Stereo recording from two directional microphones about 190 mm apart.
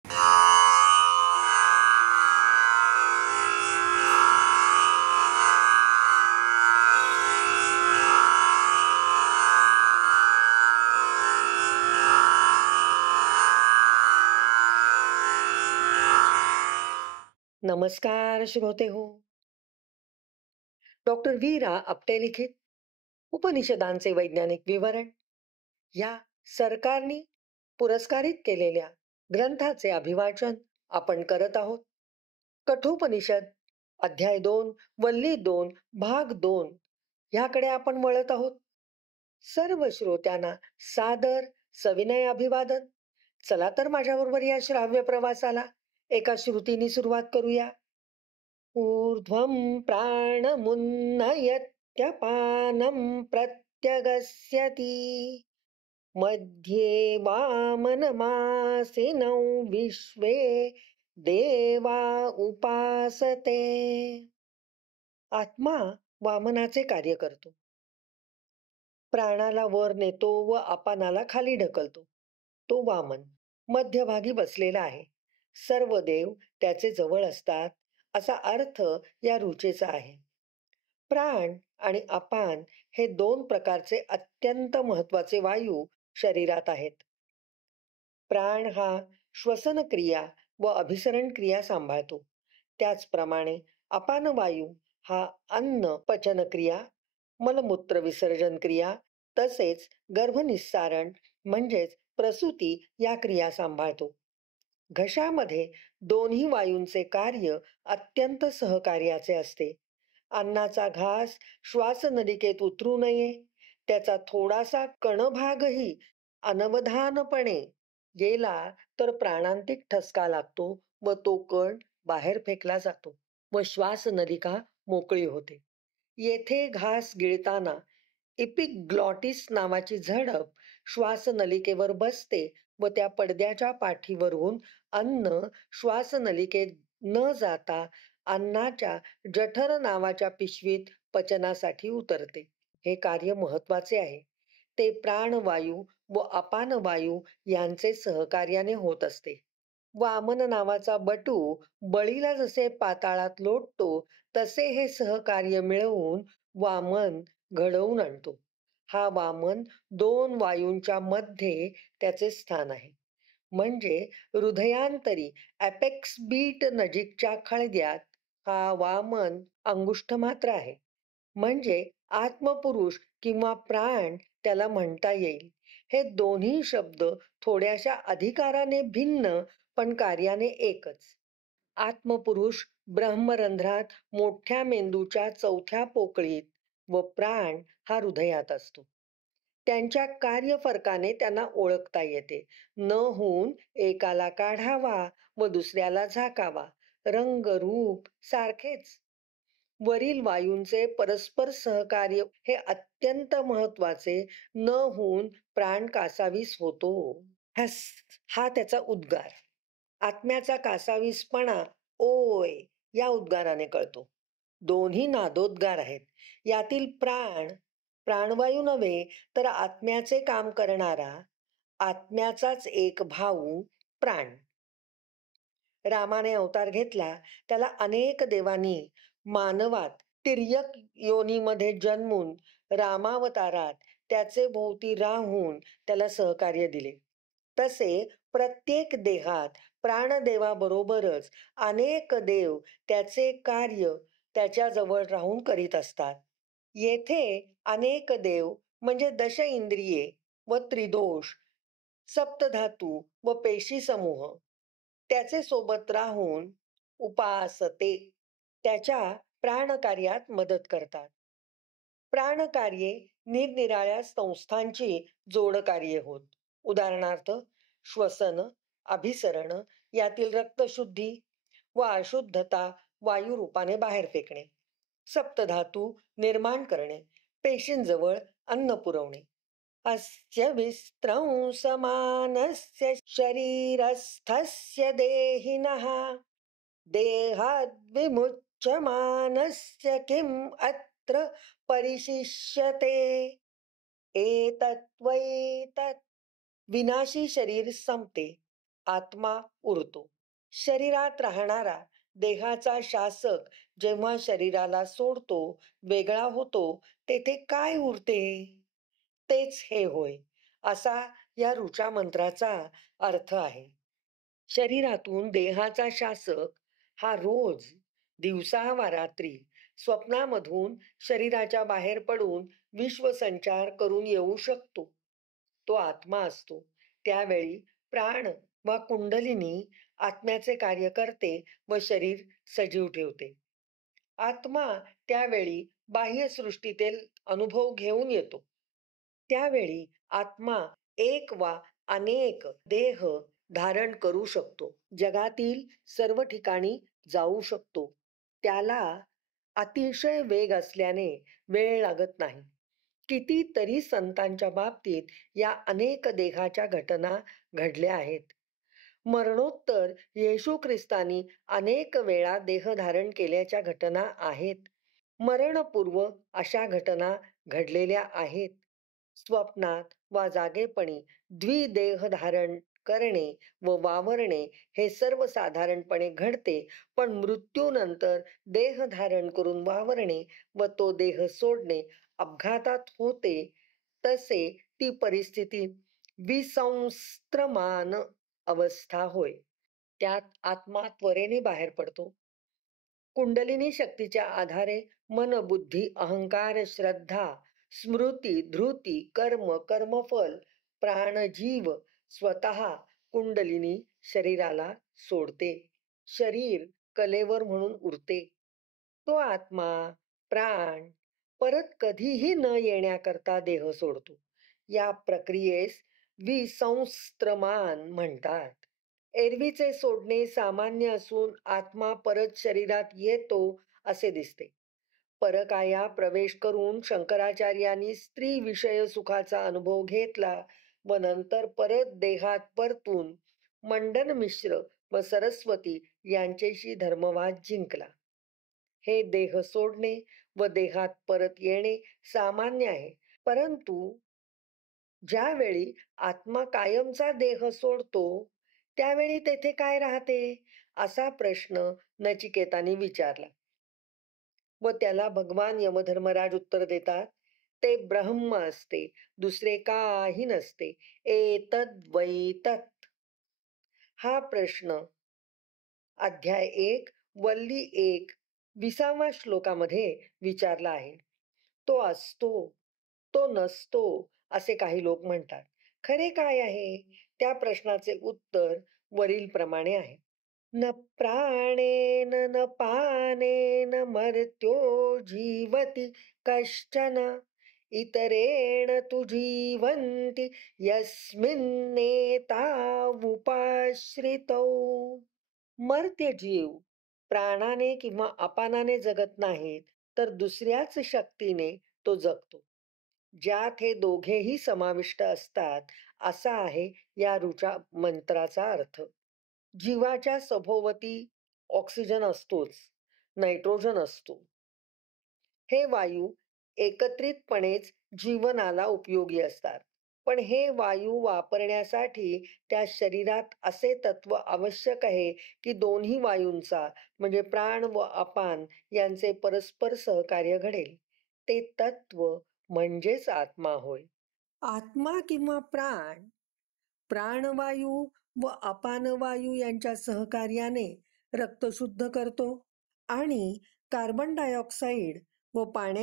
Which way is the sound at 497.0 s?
35° right (ahead or behind).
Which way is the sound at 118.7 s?
30° right (ahead or behind).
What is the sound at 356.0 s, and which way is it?
Speech, 40° right (ahead or behind).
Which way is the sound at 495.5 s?
15° right (ahead or behind).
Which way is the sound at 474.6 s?
35° right (ahead or behind).